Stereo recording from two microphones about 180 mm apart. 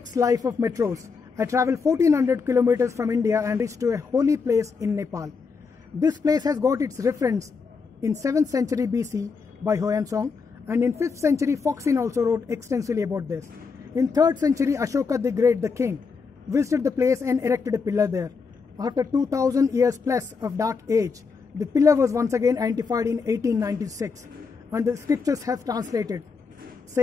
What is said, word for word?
Life of metros. I traveled fourteen hundred kilometers from India and reached to a holy place in Nepal. This place has got its reference in seventh century B C by Huansong, and in fifth century Foxin also wrote extensively about this. In third century Ashoka the Great, the king, visited the place and erected a pillar there. After two thousand years plus of dark age, the pillar was once again identified in eighteen ninety-six, and the scriptures have translated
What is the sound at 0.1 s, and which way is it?
A woman's voice, 20° right (ahead or behind).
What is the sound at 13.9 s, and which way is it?
A woman's voice, 20° right (ahead or behind).